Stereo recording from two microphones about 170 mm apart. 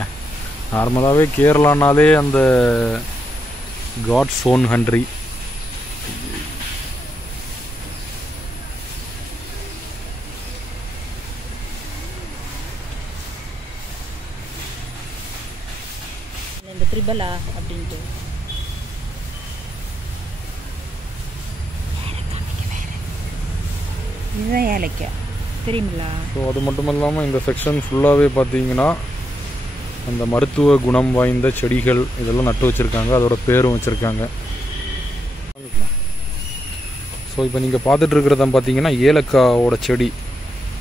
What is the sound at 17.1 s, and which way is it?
Speech, 25° right (ahead or behind).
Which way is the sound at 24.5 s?
60° right (ahead or behind).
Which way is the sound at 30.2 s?
10° left (ahead or behind).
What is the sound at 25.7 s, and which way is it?
Speech, 35° right (ahead or behind).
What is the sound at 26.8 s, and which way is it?
Speech, 10° left (ahead or behind).